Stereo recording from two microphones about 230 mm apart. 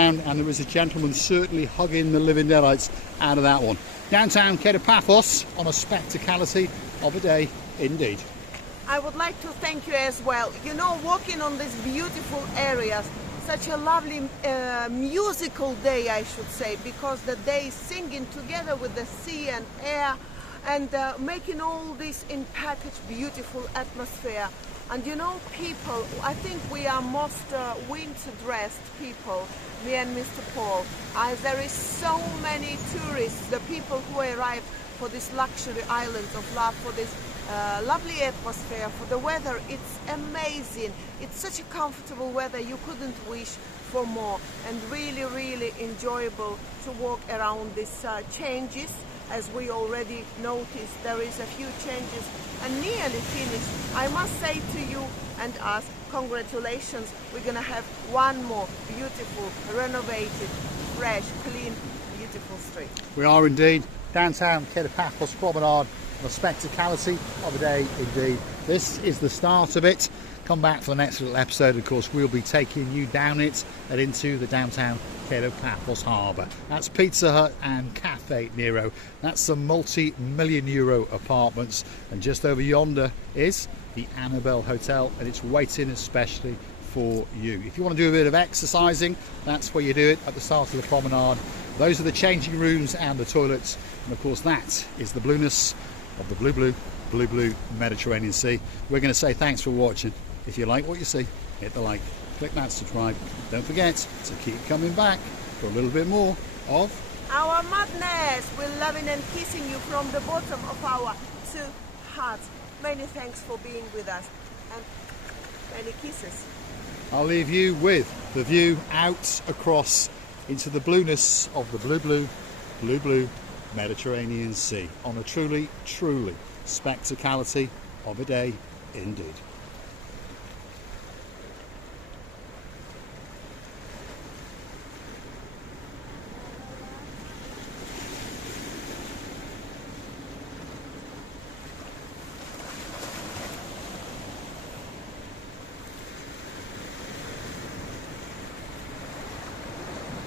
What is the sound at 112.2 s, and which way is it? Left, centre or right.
Speech, centre.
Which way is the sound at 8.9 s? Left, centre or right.
Centre.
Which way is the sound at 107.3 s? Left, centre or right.
Centre.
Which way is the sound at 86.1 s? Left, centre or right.
Left.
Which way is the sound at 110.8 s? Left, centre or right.
Centre.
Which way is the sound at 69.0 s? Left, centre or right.
Left.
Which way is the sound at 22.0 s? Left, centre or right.
Centre.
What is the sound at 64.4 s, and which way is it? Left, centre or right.
Speech, centre.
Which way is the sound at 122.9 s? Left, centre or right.
Left.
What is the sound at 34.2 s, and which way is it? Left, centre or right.
Speech, centre.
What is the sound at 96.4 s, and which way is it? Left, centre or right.
Speech, left.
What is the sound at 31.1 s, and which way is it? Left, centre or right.
Speech, centre.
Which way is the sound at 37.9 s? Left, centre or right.
Centre.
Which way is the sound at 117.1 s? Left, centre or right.
Left.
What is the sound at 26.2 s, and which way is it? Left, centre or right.
Speech, centre.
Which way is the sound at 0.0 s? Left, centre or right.
Left.